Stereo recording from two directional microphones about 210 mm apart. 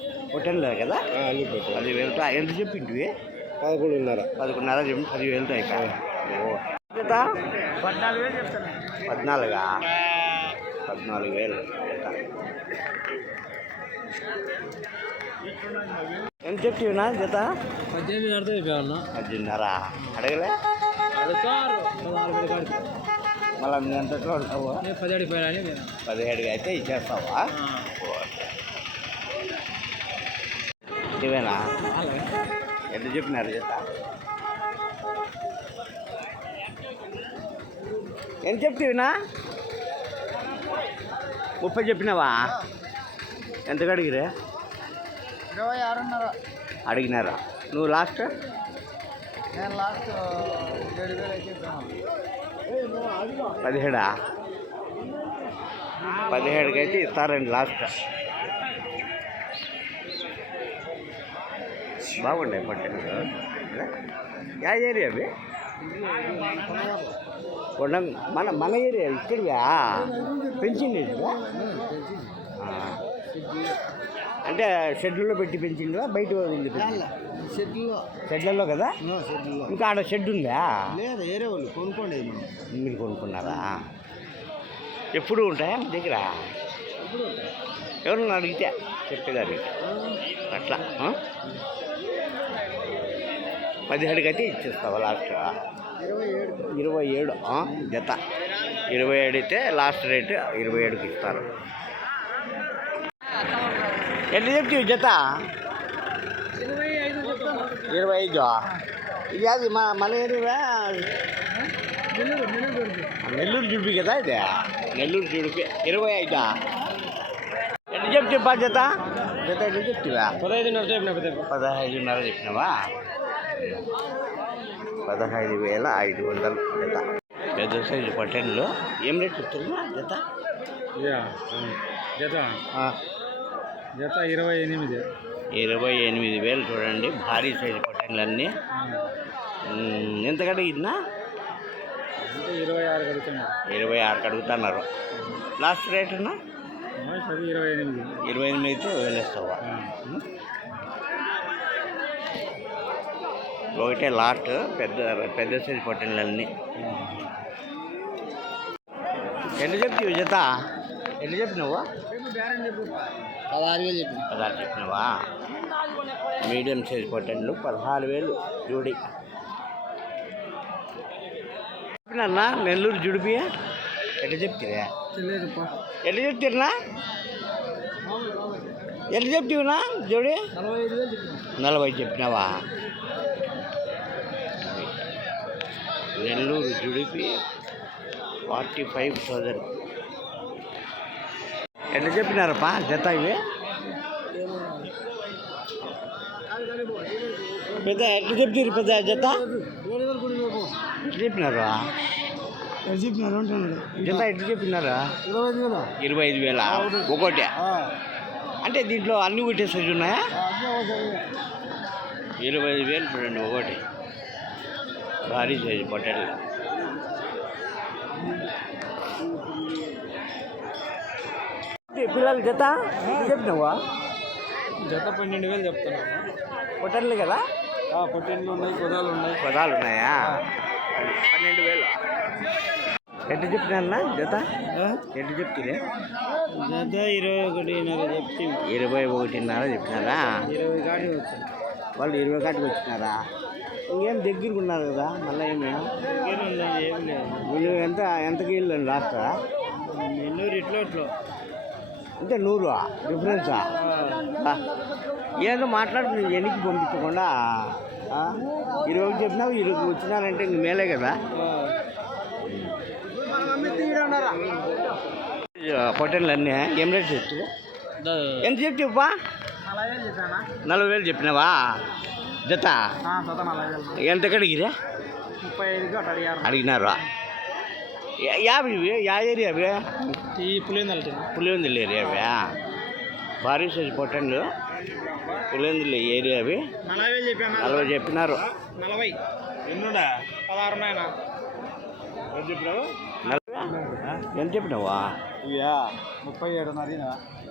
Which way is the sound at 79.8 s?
5° left (ahead or behind).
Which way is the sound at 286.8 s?
65° right (ahead or behind).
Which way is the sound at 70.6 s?
20° left (ahead or behind).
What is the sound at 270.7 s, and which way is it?
A man's voice, 10° right (ahead or behind).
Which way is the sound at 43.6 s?
10° left (ahead or behind).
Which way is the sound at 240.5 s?
45° left (ahead or behind).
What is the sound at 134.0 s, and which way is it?
Speech, 65° right (ahead or behind).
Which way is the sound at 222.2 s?
5° left (ahead or behind).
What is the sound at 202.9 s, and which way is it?
Speech, 30° left (ahead or behind).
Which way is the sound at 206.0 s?
10° right (ahead or behind).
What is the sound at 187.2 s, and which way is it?
Speech, 40° right (ahead or behind).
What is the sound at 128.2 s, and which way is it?
Speech, 5° right (ahead or behind).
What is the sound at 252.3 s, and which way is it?
Speech, 15° left (ahead or behind).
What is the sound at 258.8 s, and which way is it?
Speech, 15° left (ahead or behind).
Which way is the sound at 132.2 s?
60° right (ahead or behind).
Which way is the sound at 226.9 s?
10° left (ahead or behind).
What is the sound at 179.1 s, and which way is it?
Speech, 25° right (ahead or behind).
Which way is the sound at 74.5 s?
Centre (ahead or behind).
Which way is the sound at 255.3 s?
Centre (ahead or behind).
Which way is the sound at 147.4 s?
70° right (ahead or behind).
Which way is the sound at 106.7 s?
60° right (ahead or behind).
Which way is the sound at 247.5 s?
15° left (ahead or behind).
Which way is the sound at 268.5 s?
10° right (ahead or behind).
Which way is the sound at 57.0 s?
10° right (ahead or behind).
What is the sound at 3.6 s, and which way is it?
A man's voice, 35° right (ahead or behind).